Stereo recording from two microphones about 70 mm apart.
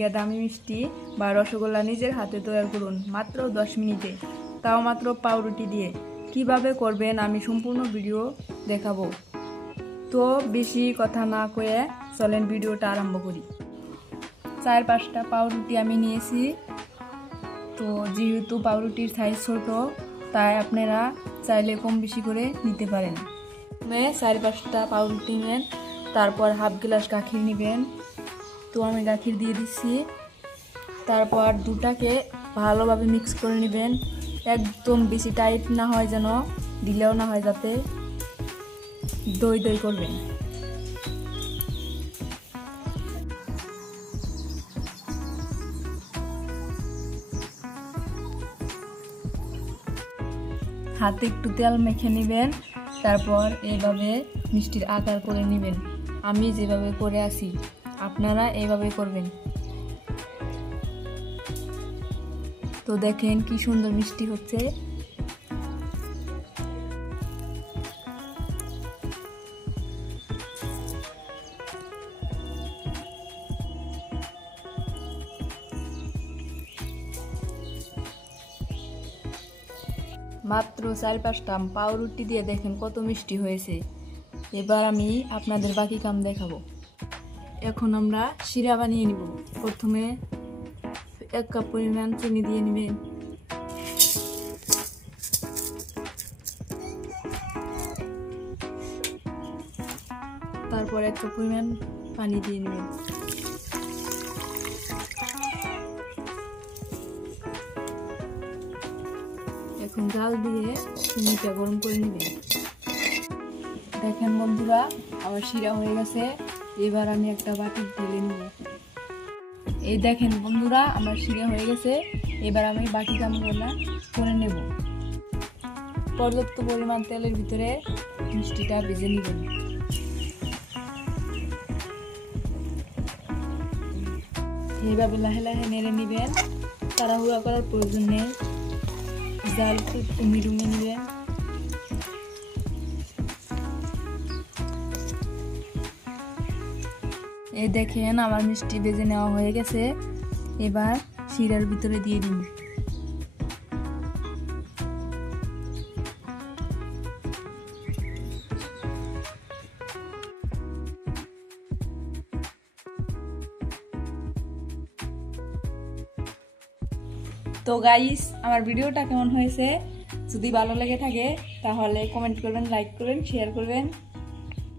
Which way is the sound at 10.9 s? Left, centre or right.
Right.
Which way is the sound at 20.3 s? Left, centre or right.
Right.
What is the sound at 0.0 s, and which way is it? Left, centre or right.
Speech, right.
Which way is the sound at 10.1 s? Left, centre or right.
Right.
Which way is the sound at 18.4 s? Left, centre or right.
Centre.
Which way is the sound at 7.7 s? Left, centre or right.
Centre.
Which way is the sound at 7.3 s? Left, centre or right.
Right.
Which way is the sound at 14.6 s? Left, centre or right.
Right.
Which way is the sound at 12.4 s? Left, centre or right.
Centre.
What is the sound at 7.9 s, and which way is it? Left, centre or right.
Speech, right.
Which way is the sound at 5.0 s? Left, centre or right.
Right.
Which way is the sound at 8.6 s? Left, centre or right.
Right.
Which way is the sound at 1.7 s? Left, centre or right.
Right.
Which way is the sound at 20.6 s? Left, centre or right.
Centre.